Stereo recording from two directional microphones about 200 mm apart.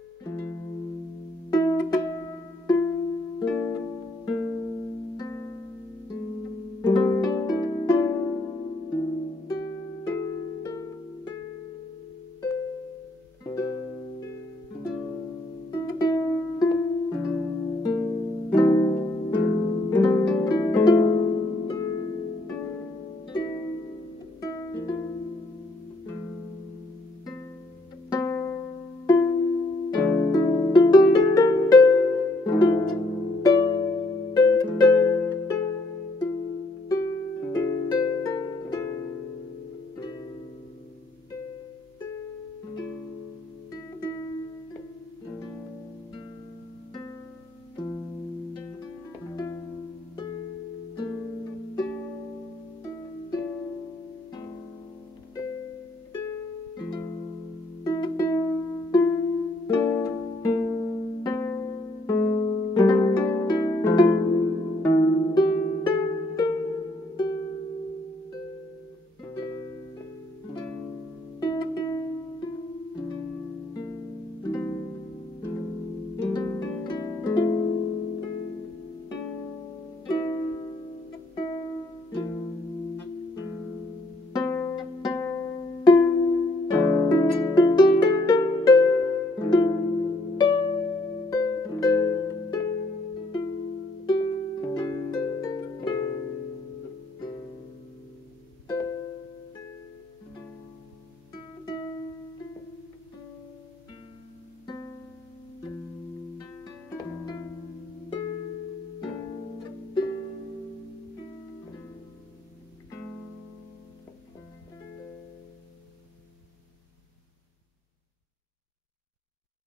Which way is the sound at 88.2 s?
20° left (ahead or behind).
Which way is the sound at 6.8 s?
20° left (ahead or behind).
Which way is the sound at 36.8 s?
15° left (ahead or behind).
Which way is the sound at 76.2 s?
15° left (ahead or behind).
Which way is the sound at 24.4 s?
15° left (ahead or behind).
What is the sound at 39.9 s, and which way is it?
Music, 20° left (ahead or behind).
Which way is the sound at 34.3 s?
20° left (ahead or behind).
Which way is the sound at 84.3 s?
15° left (ahead or behind).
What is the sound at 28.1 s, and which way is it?
Pizzicato, 15° left (ahead or behind).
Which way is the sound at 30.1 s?
15° left (ahead or behind).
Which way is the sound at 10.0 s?
15° left (ahead or behind).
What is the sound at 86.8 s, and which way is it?
Harp, 15° left (ahead or behind).